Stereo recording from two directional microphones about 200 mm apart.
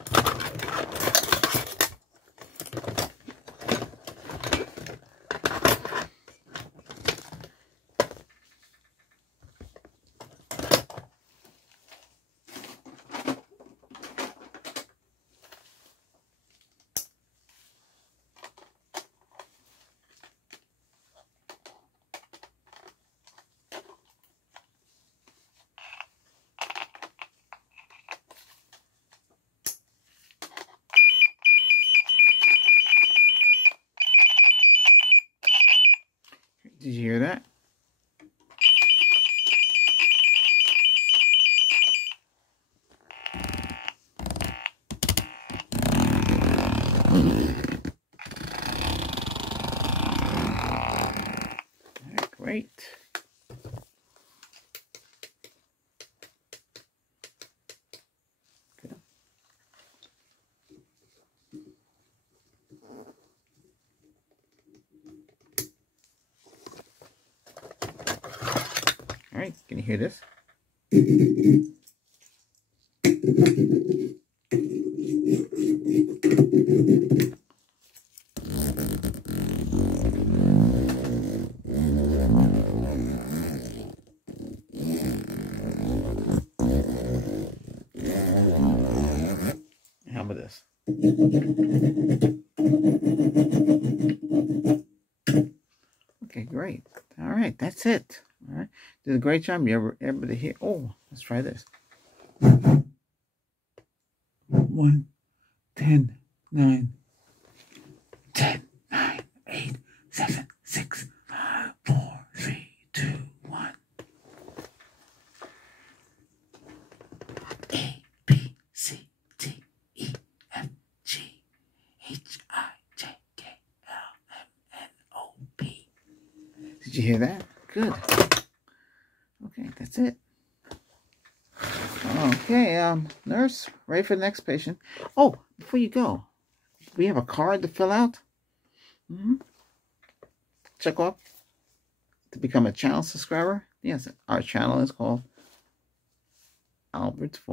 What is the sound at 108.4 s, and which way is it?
Throat clearing, 45° right (ahead or behind).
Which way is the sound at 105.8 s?
45° right (ahead or behind).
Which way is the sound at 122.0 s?
40° left (ahead or behind).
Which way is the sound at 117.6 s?
40° left (ahead or behind).